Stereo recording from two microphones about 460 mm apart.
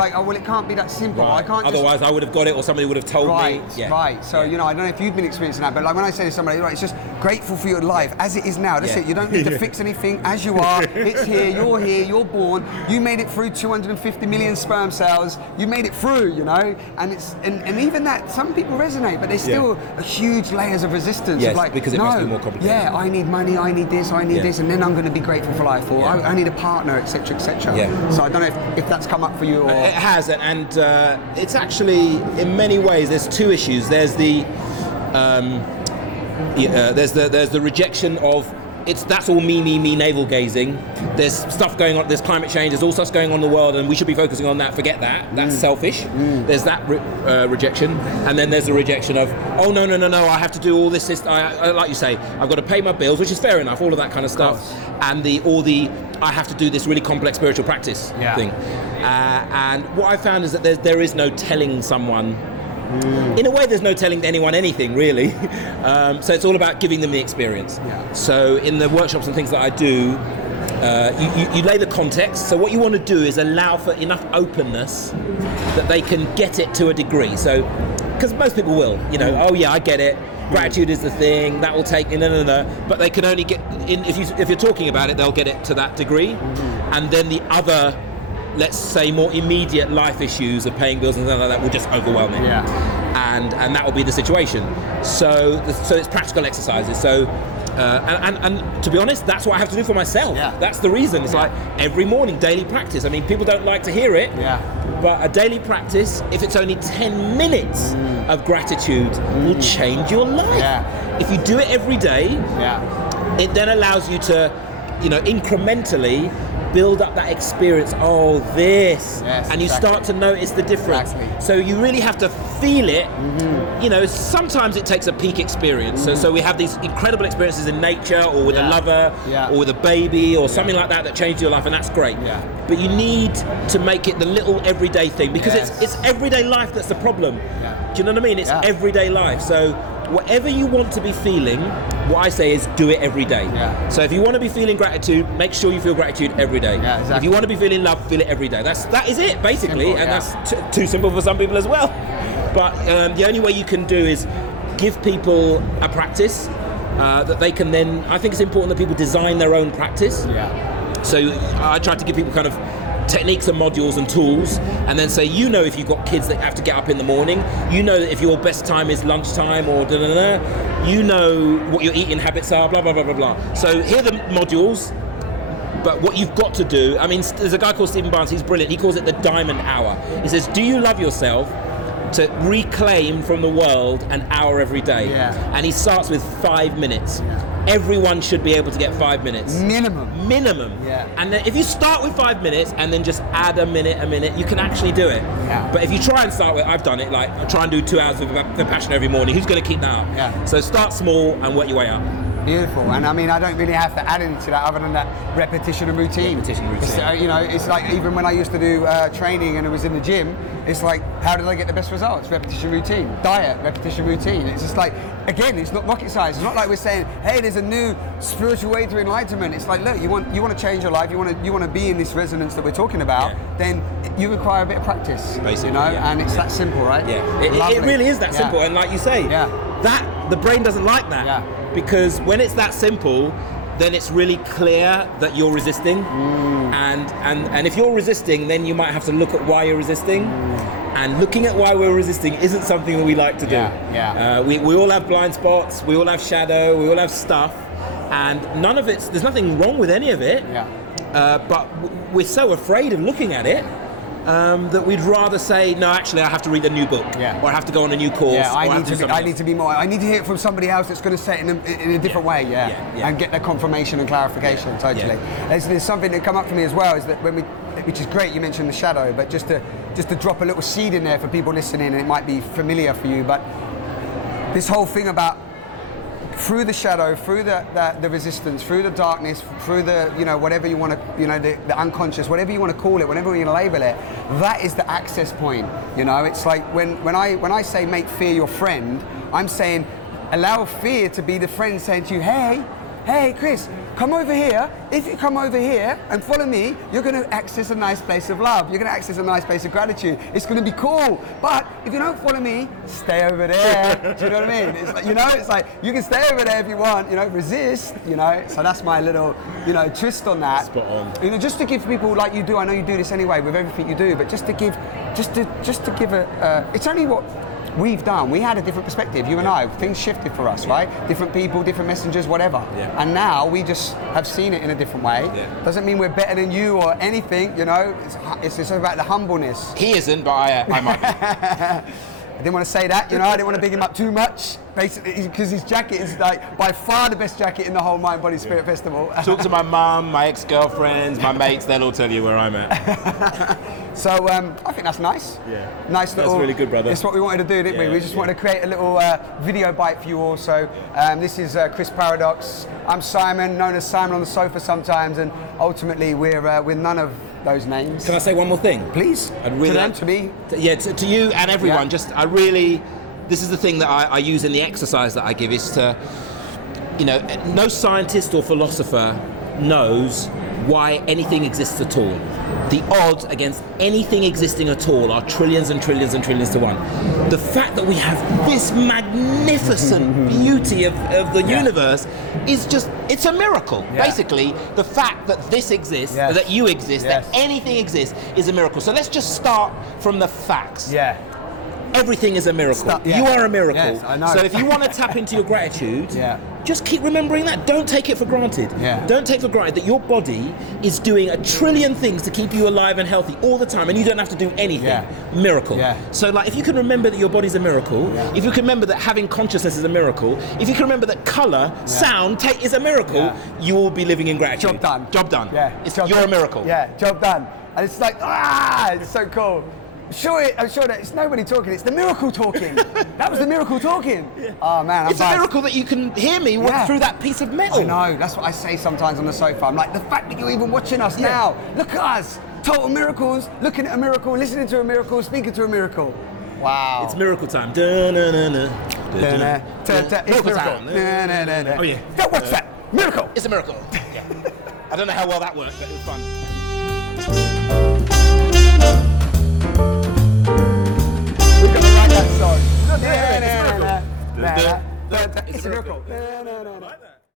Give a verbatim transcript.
Like, oh, well, it can't be that simple. Right. I can't. Otherwise, just... I would have got it, or somebody would have told right, me. Yeah. Right. So, yeah. you know, I don't know if you've been experiencing that, but like when I say to somebody, right, it's just grateful for your life as it is now. That's yeah. it. You don't need to fix anything. As you are, it's here. You're here. You're born. You made it through two hundred fifty million sperm cells. You made it through. You know, and it's and, and even that some people resonate, but there's still yeah. a huge layers of resistance. Yes, of like, because it no, must be more complicated. Yeah, I need money. I need this. I need yeah. this, and then I'm going to be grateful for life, or yeah. I, I need a partner, et cetera, et cetera. Yeah. So I don't know if, if that's come up for you. Or... It has, and uh, it's actually in many ways there's two issues. There's the um, uh, there's the there's the rejection of it's that's all me me me navel gazing. There's stuff going on. There's climate change. There's all stuff going on in the world, and we should be focusing on that. Forget that. That's mm. selfish. Mm. There's that re- uh, rejection, and then there's the rejection of oh no no no no I have to do all this. this I, I, like you say, I've got to pay my bills, which is fair enough. All of that kind of stuff, of and the all the I have to do this really complex spiritual practice yeah. thing. Uh, and what I found is that there there is no telling someone. Mm. In a way, there's no telling anyone anything, really. um, so it's all about giving them the experience. Yeah. So in the workshops and things that I do, uh, you, you, you lay the context. So what you want to do is allow for enough openness that they can get it to a degree. So, because most people will, you know, mm. oh yeah, I get it. Gratitude is the thing that will take me, no, no, no. But they can only get in if you if you're talking about it, they'll get it to that degree, mm. and then the other. Let's say more immediate life issues of paying bills and things like that will just overwhelm it. Yeah. And and that will be the situation. So so it's practical exercises. So uh, and, and and to be honest, that's what I have to do for myself. Yeah. That's the reason. It's yeah. like every morning, daily practice. I mean, people don't like to hear it. Yeah. But a daily practice, if it's only ten minutes mm. of gratitude, mm. will change your life. Yeah. If you do it every day, yeah. it then allows you to, you know, incrementally build up that experience. Oh, this, yes, and you exactly. start to notice the difference. Exactly. So you really have to feel it. Mm-hmm. You know, sometimes it takes a peak experience. Mm-hmm. So, so we have these incredible experiences in nature, or with yeah. a lover, yeah. or with a baby, or something yeah. like that that changed your life, and that's great. Yeah. But you need to make it the little everyday thing, because yes. it's it's everyday life that's the problem. Yeah. Do you know what I mean? It's yeah. everyday life. So whatever you want to be feeling, what I say is do it every day. Yeah. So if you want to be feeling gratitude, make sure you feel gratitude every day. Yeah, exactly. If you want to be feeling love, feel it every day. That's that is it basically, simple, and yeah. that's t- too simple for some people as well. But um, the only way you can do is give people a practice uh, that they can then. I think it's important that people design their own practice. Yeah. So I try to give people kind of techniques and modules and tools, and then say, you know, if you've got kids that have to get up in the morning, you know that if your best time is lunchtime or da da da, you know what your eating habits are, blah blah blah blah blah. So here are the modules, but what you've got to do, I mean, there's a guy called Stephen Barnes, he's brilliant, he calls it the diamond hour. He says, do you love yourself to reclaim from the world an hour every day? Yeah. And he starts with five minutes. Yeah. Everyone should be able to get five minutes. Minimum. Minimum. Yeah. And then if you start with five minutes and then just add a minute, a minute, you can actually do it. Yeah. But if you try and start with, I've done it, like I try and do two hours of Vipassana every morning, who's going to keep that up? Yeah. So start small and work your way up. Beautiful, and I mean, I don't really have to add anything to that other than that repetition and routine. Repetition and routine. It's, uh, you know, it's like even when I used to do uh, training and it was in the gym, it's like, how did I get the best results? Repetition, routine. Diet, repetition, routine. It's just like, again, it's not rocket science. It's not like we're saying, hey, there's a new spiritual way to enlightenment. It's like, look, you want you want to change your life, you want to you want to be in this resonance that we're talking about, yeah. then you require a bit of practice. Basically, you know, yeah. and it's that simple, right? Yeah, it, it really is that yeah. simple, and like you say, yeah. that the brain doesn't like that. Yeah. Because when it's that simple, then it's really clear that you're resisting. Mm. And, and and if you're resisting, then you might have to look at why you're resisting. Mm. And looking at why we're resisting isn't something that we like to do. Yeah, yeah. Uh, we, we all have blind spots, we all have shadow, we all have stuff. And none of it's, there's nothing wrong with any of it, yeah. uh, but w- we're so afraid of looking at it um, that we'd rather say, no, actually I have to read a new book, yeah. or I have to go on a new course. Yeah, I, or need, to to be, I need to be more, I need to hear it from somebody else that's going to say it in a, in a different yeah. way, yeah, yeah, yeah, and get the confirmation and clarification, yeah. totally. Yeah. There's, there's something that come up for me as well, is that when we, which is great, you mentioned the shadow, but just to, just to drop a little seed in there for people listening, and it might be familiar for you, but this whole thing about through the shadow, through the, the the resistance, through the darkness, through the, you know, whatever you want to, you know, the, the unconscious, whatever you want to call it, whatever you want to label it, that is the access point. You know, it's like when, when I when I say make fear your friend, I'm saying allow fear to be the friend saying to you, hey, hey, Chris, come over here. If you come over here and follow me, you're going to access a nice place of love. You're going to access a nice place of gratitude. It's going to be cool. But if you don't follow me, stay over there. Do you know what I mean? It's like, you know, it's like you can stay over there if you want. You know, resist. You know, so that's my little, you know, twist on that. Spot on. You know, just to give people, like you do. I know you do this anyway with everything you do, but just to give, just to, just to give a. Uh, it's only what we've done. We had a different perspective, you and I. Things shifted for us, right? Different people, different messengers, whatever. Yeah. And now we just have seen it in a different way. Yeah. Doesn't mean we're better than you or anything, you know? It's, it's just about the humbleness. He isn't, but I, uh, I might be. I didn't want to say that, you know? I didn't want to big him up too much, basically, because his jacket is like by far the best jacket in the whole Mind, Body, Spirit yeah. Festival. Talk to my mum, my ex-girlfriends, my mates, they'll all tell you where I'm at. So um, I think that's nice. Yeah. Nice little. That's really good, brother. It's what we wanted to do, didn't yeah, we? We just yeah. wanted to create a little uh, video bite for you all. So um, this is uh, Chris Paradox. I'm Simon, known as Simon on the Sofa sometimes, and ultimately we're uh, we're none of those names. Can I say one more thing, please? I'd really to them, like, to me. To, yeah, to, to you and everyone. Yeah. Just I really. This is the thing that I, I use in the exercise that I give is to, you know, no scientist or philosopher knows why anything exists at all. The odds against anything existing at all are trillions and trillions and trillions to one. The fact that we have this magnificent beauty of, of the yeah. universe is just, it's a miracle. Yeah. Basically, the fact that this exists, yes. that you exist, yes. that anything exists is a miracle. So let's just start from the facts. Yeah. Everything is a miracle. Stop, yeah. You are a miracle. Yes, I know. So if you want to tap into your gratitude, yeah. just keep remembering that. Don't take it for granted. Yeah. Don't take for granted that your body is doing a trillion things to keep you alive and healthy all the time, and you don't have to do anything. Yeah. Miracle. Yeah. So like, if you can remember that your body's a miracle, yeah. if you can remember that having consciousness is a miracle, if you can remember that color, yeah. sound, take is a miracle, yeah. you will be living in gratitude. Job done. Job done. Yeah. It's, job you're done. a miracle. Yeah. Job done. And it's like, ah, it's so cool. Sure, it, I'm sure that it's nobody talking, it's the miracle talking. That was the miracle talking. Yeah. Oh man, I'm It's bad. a miracle that you can hear me yeah. through that piece of metal. I know, that's what I say sometimes on the sofa. I'm like, the fact that you're even watching us yeah. now, look at us, total miracles, looking at a miracle, listening to a miracle, speaking to a miracle. Wow. It's miracle time. Da-na-na-na. Da-na. Da-na. It's miracle time. Da-na-na-na. Oh yeah. Go watch uh, that, miracle. It's a miracle. Yeah. I don't know how well that worked, but it was fun. We're gonna write that song. It's a miracle. It's a miracle.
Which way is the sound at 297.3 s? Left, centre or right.
Left.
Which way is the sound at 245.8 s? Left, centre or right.
Right.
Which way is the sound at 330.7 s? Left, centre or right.
Left.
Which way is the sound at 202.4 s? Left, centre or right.
Left.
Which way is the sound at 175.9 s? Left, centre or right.
Right.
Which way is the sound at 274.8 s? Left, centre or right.
Left.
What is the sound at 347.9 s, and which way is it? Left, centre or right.
A man's voice, left.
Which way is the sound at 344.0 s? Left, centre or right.
Left.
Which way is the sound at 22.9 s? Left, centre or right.
Left.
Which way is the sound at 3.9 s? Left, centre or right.
Left.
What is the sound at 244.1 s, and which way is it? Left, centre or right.
Speech, right.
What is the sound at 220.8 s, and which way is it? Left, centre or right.
Speech, left.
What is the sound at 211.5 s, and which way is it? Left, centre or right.
Speech, left.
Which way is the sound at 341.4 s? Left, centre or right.
Right.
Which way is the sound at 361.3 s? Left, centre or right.
Right.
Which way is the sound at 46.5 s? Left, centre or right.
Right.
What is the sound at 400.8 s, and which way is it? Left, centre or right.
Speech, right.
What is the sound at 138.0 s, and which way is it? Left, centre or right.
Speech, right.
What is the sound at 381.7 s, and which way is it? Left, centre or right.
Speech, right.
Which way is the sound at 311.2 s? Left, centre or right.
Left.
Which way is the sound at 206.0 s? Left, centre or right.
Left.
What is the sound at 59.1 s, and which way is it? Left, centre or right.
Speech, right.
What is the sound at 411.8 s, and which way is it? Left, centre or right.
A woman's voice, right.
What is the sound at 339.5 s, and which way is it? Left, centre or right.
Speech, right.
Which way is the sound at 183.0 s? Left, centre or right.
Right.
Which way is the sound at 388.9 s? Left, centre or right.
Right.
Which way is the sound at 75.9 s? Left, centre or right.
Right.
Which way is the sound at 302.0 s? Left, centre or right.
Left.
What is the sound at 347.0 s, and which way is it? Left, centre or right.
Speech, left.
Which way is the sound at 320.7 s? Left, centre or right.
Left.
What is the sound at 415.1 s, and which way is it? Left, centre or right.
Speech, right.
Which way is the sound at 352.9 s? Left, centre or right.
Left.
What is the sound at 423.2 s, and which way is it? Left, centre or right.
Speech, left.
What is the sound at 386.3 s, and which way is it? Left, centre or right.
Speech, right.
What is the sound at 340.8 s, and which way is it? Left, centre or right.
Speech, right.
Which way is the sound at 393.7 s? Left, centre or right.
Left.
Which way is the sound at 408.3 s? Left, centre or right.
Right.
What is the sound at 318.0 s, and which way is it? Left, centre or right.
Speech, left.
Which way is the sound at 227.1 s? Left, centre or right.
Right.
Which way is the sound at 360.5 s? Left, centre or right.
Right.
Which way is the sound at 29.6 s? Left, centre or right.
Right.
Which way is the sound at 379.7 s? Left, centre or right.
Right.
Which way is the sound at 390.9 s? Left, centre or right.
Left.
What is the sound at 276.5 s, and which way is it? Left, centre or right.
A woman's voice, left.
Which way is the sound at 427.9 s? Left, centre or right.
Left.